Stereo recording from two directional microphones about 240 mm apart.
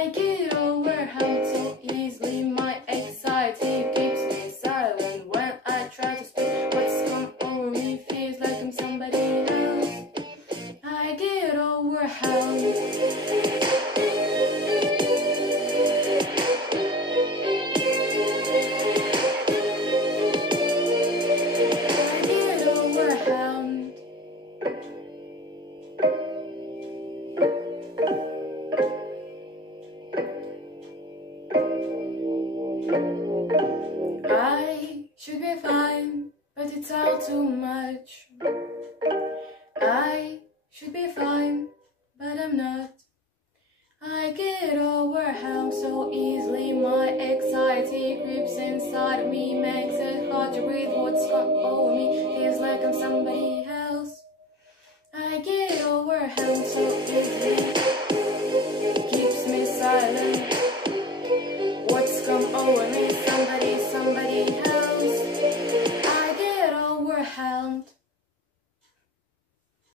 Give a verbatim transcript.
Get over how too easily my anxiety keeps me silent when I try to speak. What's come over me feels like I'm somebody else. I get over how I get over how I should be fine, but it's all too much. I should be fine, but I'm not. I get over how so easily my anxiety creeps inside of me, makes it hard to breathe. What's come over me feels like I'm somebody else. I get over how so easily keeps me silent. What's come over me, somebody, somebody else. I get over how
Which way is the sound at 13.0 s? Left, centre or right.
Centre.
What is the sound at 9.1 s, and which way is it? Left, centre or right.
Music, centre.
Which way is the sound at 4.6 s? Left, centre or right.
Centre.